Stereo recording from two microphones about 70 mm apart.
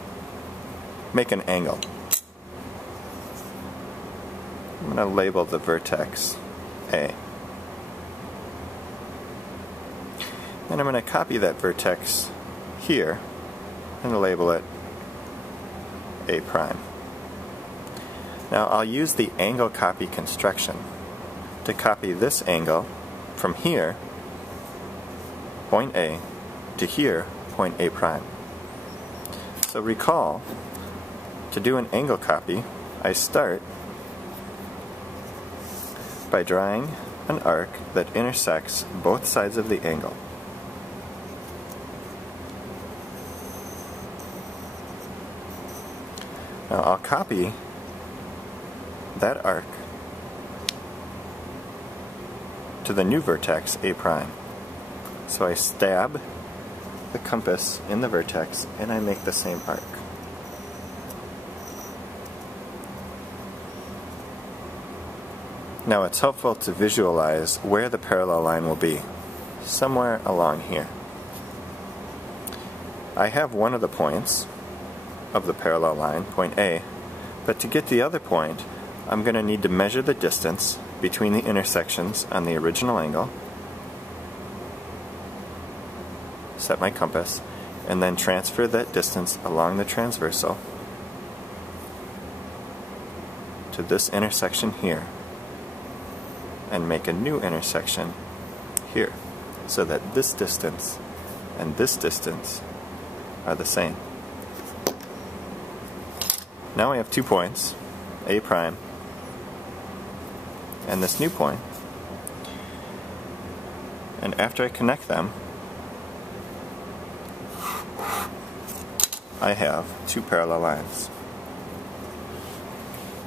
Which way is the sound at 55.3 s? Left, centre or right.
Left.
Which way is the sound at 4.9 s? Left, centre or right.
Left.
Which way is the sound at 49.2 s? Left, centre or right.
Left.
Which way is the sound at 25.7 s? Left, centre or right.
Left.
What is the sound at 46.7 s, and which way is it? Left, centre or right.
Speech, left.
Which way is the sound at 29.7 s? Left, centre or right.
Left.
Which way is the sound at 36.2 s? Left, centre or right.
Left.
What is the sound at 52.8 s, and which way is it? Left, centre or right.
Speech, left.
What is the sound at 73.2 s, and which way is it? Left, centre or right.
Speech, left.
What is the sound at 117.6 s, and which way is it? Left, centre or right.
Rub, centre.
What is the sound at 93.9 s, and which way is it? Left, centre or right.
Speech, left.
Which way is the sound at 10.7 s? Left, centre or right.
Left.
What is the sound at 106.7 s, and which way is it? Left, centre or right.
Speech, left.